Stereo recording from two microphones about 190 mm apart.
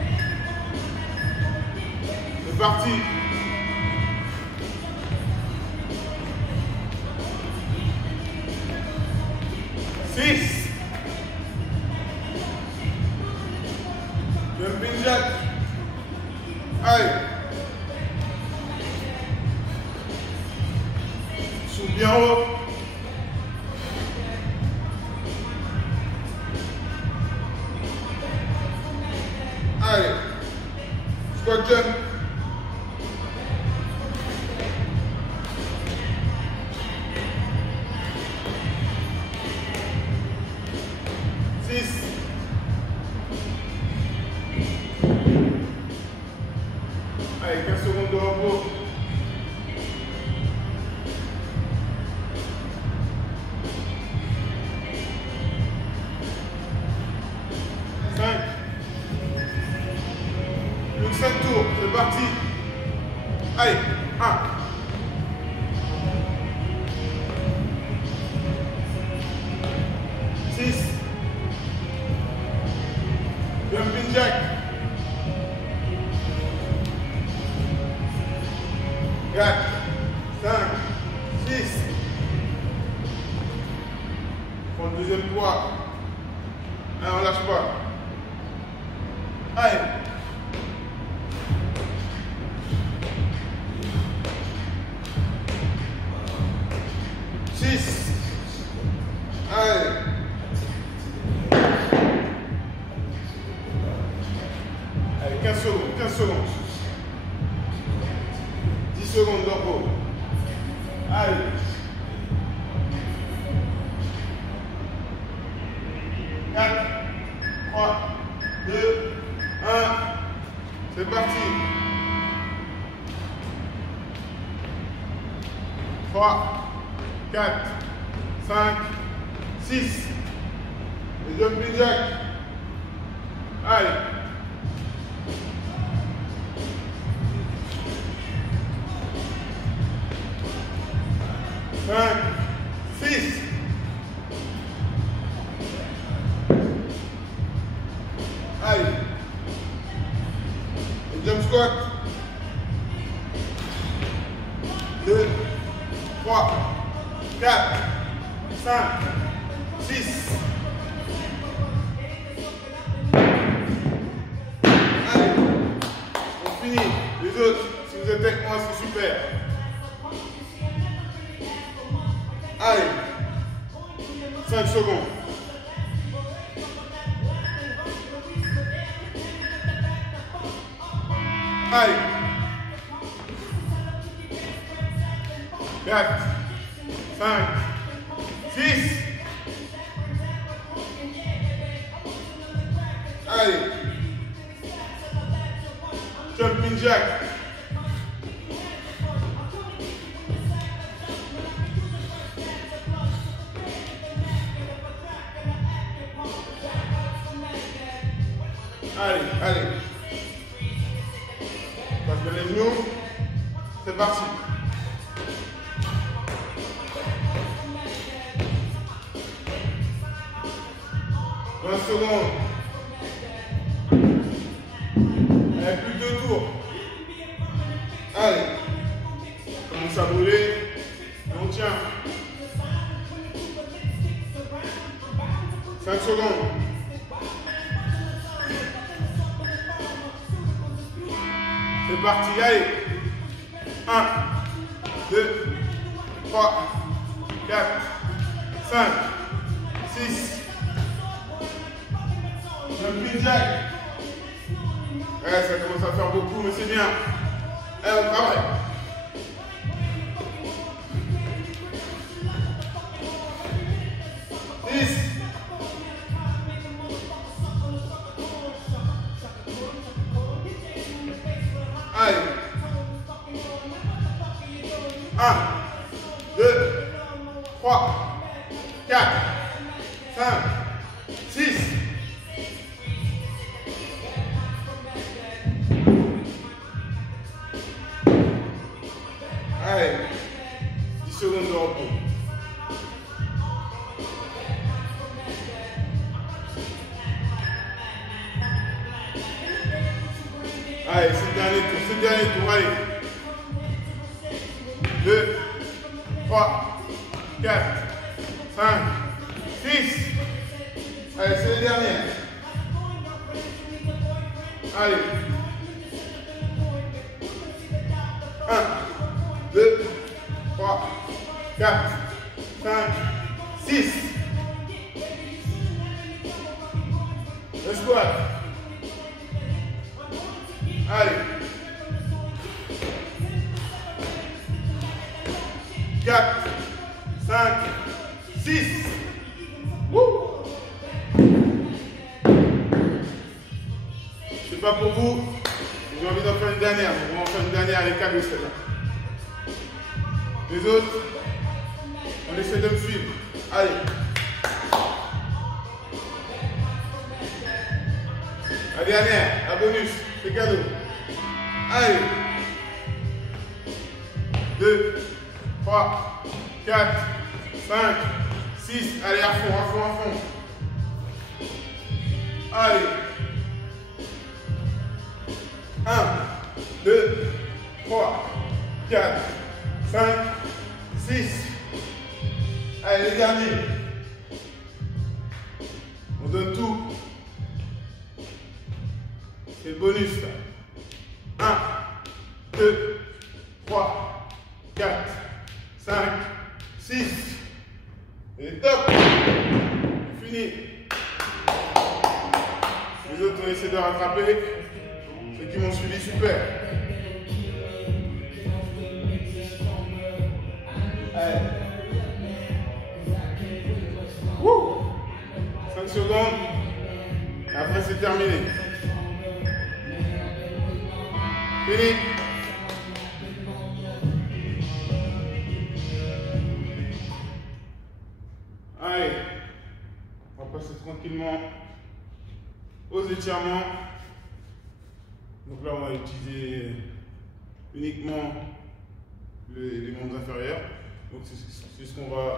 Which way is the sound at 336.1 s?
Centre (ahead or behind).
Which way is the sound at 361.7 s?
Centre (ahead or behind).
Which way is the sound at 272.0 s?
Centre (ahead or behind).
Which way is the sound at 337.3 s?
Centre (ahead or behind).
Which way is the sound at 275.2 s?
Centre (ahead or behind).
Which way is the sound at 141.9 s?
Centre (ahead or behind).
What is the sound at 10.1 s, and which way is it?
A man's voice, centre (ahead or behind).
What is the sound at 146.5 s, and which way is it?
Music, 15° left (ahead or behind).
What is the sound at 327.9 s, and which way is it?
Speech, 15° left (ahead or behind).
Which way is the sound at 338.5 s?
Centre (ahead or behind).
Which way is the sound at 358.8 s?
Centre (ahead or behind).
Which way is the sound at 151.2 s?
Centre (ahead or behind).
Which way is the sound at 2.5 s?
Centre (ahead or behind).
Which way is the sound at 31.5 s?
Centre (ahead or behind).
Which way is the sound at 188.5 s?
Centre (ahead or behind).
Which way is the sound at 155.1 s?
Centre (ahead or behind).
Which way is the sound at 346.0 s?
Centre (ahead or behind).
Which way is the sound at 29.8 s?
Centre (ahead or behind).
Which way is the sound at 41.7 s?
Centre (ahead or behind).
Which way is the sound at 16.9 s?
Centre (ahead or behind).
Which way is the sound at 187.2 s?
Centre (ahead or behind).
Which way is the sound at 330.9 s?
Centre (ahead or behind).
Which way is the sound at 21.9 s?
Centre (ahead or behind).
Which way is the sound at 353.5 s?
Centre (ahead or behind).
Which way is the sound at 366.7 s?
Centre (ahead or behind).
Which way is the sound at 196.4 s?
Centre (ahead or behind).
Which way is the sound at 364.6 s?
Centre (ahead or behind).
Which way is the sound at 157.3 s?
Centre (ahead or behind).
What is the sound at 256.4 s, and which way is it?
Speech, centre (ahead or behind).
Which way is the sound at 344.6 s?
Centre (ahead or behind).